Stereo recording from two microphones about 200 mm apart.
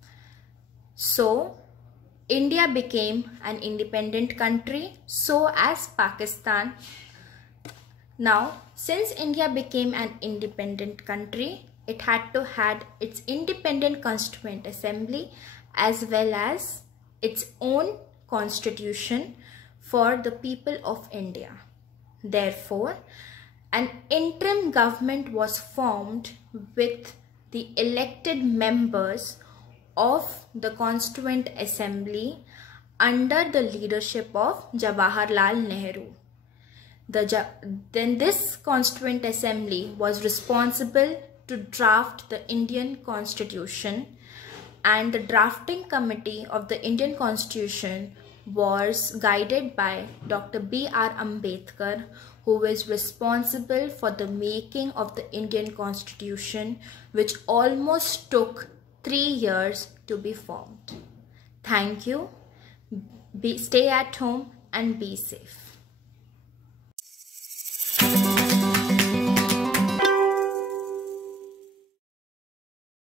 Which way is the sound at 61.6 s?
15° right (ahead or behind).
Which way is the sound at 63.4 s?
10° right (ahead or behind).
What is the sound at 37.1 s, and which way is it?
A woman's voice, 15° right (ahead or behind).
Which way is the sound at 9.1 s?
15° right (ahead or behind).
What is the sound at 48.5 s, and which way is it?
A woman's voice, 15° right (ahead or behind).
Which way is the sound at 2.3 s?
15° right (ahead or behind).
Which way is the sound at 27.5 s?
15° right (ahead or behind).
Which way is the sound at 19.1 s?
10° right (ahead or behind).